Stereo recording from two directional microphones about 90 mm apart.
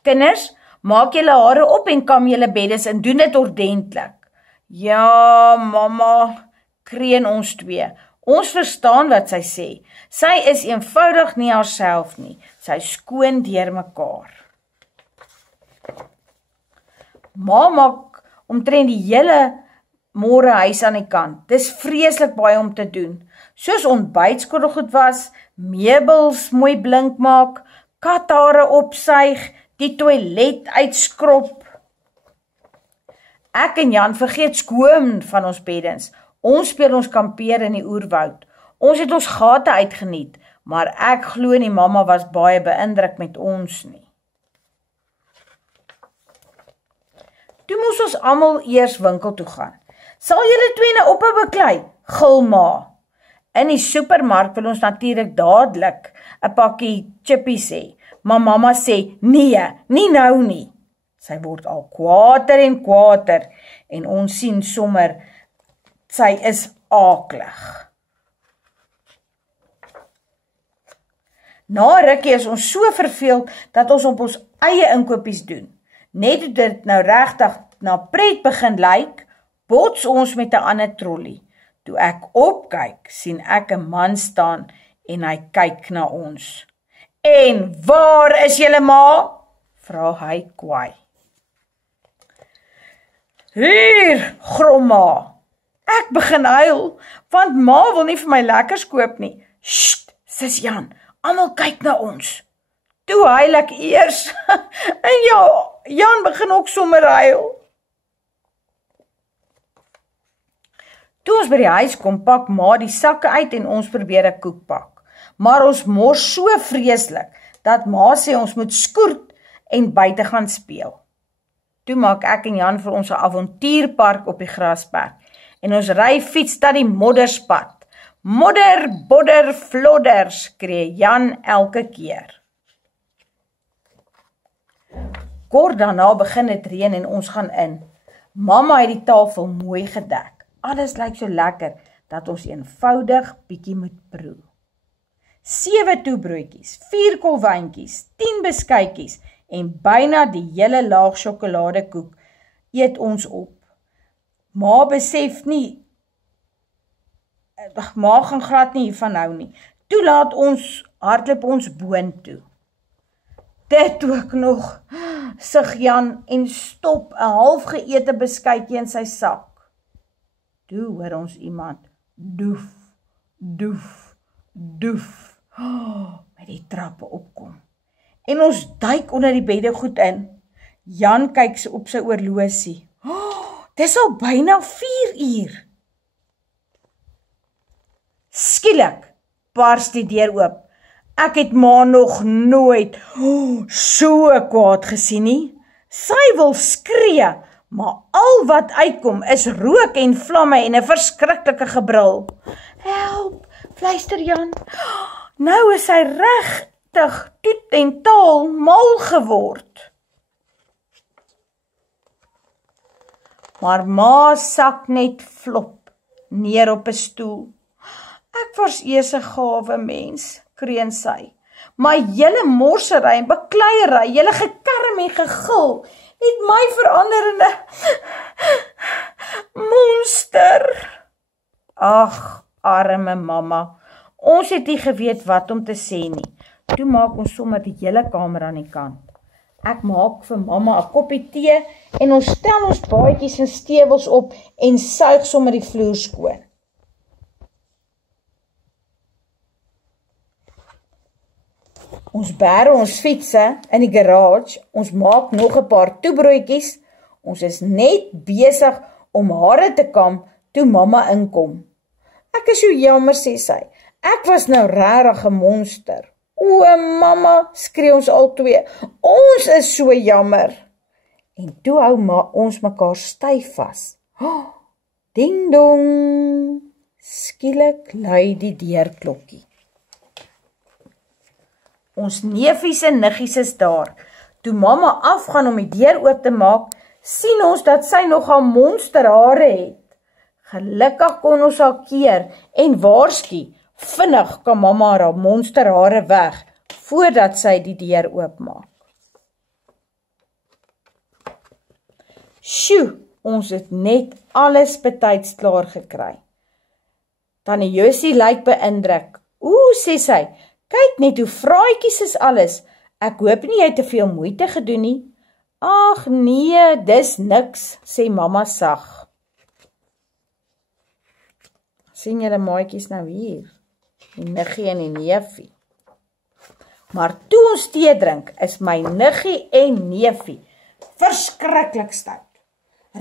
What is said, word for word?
Kinders, maak julle hare op en kam julle beddes en doen dit ordentlik. Ja, mamma, kreun ons twee. Ons verstaan wat sy sê. Sy is eenvoudig nie haarself nie. Sy skoon deur mekaar. Ma maak omtrent die hele môre huis aan die kant. Dis vreeslik baie om te doen. Soos ontbytskottelgoed was, meubels mooi blink maak, kathare opsuig, die toilet uitskrop. Ek en Jan vergeet skoon van ons beddens. Ons speel ons kampeer in die oerwoud. Ons het ons gate uitgeniet, maar ek glo nie mamma was baie beïndruk met ons nie. Toe moes ons almal eers winkel toe gaan. Sal julle twee nou ophou beklei? Gil ma. In die supermark wil ons natuurlik dadelik 'n pakkie chippies hê, maar mamma sê, nee, nie nou nie. Sy word al kwaader en kwaader en ons sien sommer, sy is aaklig. Na rukkie is ons so verveeld dat ons op ons eie inkopies doen. Net hoe dit nou regtig na pret begin lyk, bots ons met 'n ander trollie. Toe ek opkyk, sien ek 'n man staan en hy kyk na ons. En waar is julle ma? Vra hy kwaai. Hier, grom ma. Ek begin huil, want ma wil nie vir my lekkers koop nie. Sst, sis Jan, almal kyk na ons. Toe huil ek eers, en ja, Jan begin ook sommer huil. Toe ons by die huis kom, pak ma die sakke uit en ons probeer 'n koek bak. Maar ons mors so vreeslik, dat ma sê ons moet skoort en buite gaan speel. Toe maak ek en Jan vir ons 'n avontuurpark op die grasperk, en ons ry fiets dat die modderspad. Modder, bodder, flodder, skree Jan elke keer. Kort daarna begin dit reën en ons gaan in. Mamma het die tafel mooi gedek. Alles lyk so lekker, dat ons eenvoudig bietjie moet proe. Sewe toebroodjies, vier kolwyntjies, tien beskuitjies en byna die hele laag sjokoladekoek eet ons op. Ma besef nie, ma gaan glad nie hiervan hou nie. Toe laat ons hardloop ons boontoe. Dit ook nog, sug Jan en stop 'n half geëte beskuitjie in sy sak. Toe hoor ons iemand, doef, doef, doef, oh, met die trappe opkom. En ons duik onder die beddegoed in. Jan kyk op sy oorlosie. Oh, dis al byna vier uur. Skielik bars die deur oop. Ek het ma nog nooit oh, so kwaad gesien nie. Sy wil skree, maar al wat uitkom is rook en vlamme en 'n verskriklike gebrul. Help, fluister Jan. Nou is hy regtig toet en taal mal geword. Maar ma sak net flop neer op 'n stoel. Ek was eers 'n gawe mens, kreun sy. Maar julle morsery en bekleierery, julle gekerm en gegil, het my verander in 'n monster. Ag, arme mamma, ons het nie geweet wat om te sê nie. Toe maak ons sommer die hele kamer aan die kant. Ek maak vir mamma 'n koppie tee en ons stel ons baadjies en stewels op en suig sommer die vloer skoon. Ons bære ons fietsse in die garage, ons maak nog 'n paar toebroodjies, ons is net besig om hare te kam toe mamma inkom. Ek is so jammer, sê sy, ek was nou regtig 'n monster. O, mamma, skree ons al twee, ons is so jammer. En toe hou ma ons mekaar styf vas. Oh, ding dong, skielik lui die deurklokkie. Ons neefies en niggies is daar. Toe mamma afgaan om die deur oop te maak, sien ons dat sy nogal monsterhare het. Gelukkig kon ons haar keer en waarsku, vinnig kan mamma haar monsterhare weg, voordat sy die deur oopmaak. Sjoe, ons het net alles betyds klaar gekry. Tannie Josie lyk beïndruk. Oeh, sê sy, kyk net hoe fraaitjies is alles. Ek hoop nie jy het te veel moeite gedoen nie. Ag nee, dis niks, sê mamma sag. Sien julle maatjies nou hier? Die niggie en die neefie. Maar toe ons tee drink, is my niggie en neefie verskriklik stout.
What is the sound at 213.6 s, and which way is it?
Speech, 20° left (ahead or behind).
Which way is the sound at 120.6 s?
20° left (ahead or behind).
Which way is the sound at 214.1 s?
15° left (ahead or behind).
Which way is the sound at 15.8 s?
20° left (ahead or behind).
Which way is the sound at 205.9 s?
15° left (ahead or behind).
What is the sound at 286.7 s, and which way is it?
A woman's voice, 35° left (ahead or behind).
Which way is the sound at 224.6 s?
50° left (ahead or behind).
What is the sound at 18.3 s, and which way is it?
Speech, 20° left (ahead or behind).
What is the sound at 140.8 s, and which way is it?
Speech, 15° left (ahead or behind).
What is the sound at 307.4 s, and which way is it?
Speech, 90° left.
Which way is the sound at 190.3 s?
5° left (ahead or behind).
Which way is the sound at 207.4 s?
25° left (ahead or behind).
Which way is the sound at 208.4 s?
20° left (ahead or behind).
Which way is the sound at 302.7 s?
90° left.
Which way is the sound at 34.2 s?
25° left (ahead or behind).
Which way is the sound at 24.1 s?
25° left (ahead or behind).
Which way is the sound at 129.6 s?
15° left (ahead or behind).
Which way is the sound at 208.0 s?
10° left (ahead or behind).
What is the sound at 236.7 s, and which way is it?
Speech, 40° left (ahead or behind).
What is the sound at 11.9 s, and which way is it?
A woman's voice, 10° left (ahead or behind).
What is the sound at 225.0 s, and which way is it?
A woman's voice, 90° left.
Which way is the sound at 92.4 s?
15° left (ahead or behind).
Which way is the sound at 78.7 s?
20° left (ahead or behind).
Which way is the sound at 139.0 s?
55° left (ahead or behind).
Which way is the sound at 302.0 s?
70° left (ahead or behind).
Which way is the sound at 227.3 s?
25° left (ahead or behind).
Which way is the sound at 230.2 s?
15° left (ahead or behind).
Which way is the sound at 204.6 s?
25° left (ahead or behind).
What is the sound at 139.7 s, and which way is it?
Speech, 35° left (ahead or behind).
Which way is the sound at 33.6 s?
15° left (ahead or behind).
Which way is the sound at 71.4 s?
15° left (ahead or behind).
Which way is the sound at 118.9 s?
40° left (ahead or behind).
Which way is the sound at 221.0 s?
30° left (ahead or behind).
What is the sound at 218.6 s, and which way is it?
Speech, 30° left (ahead or behind).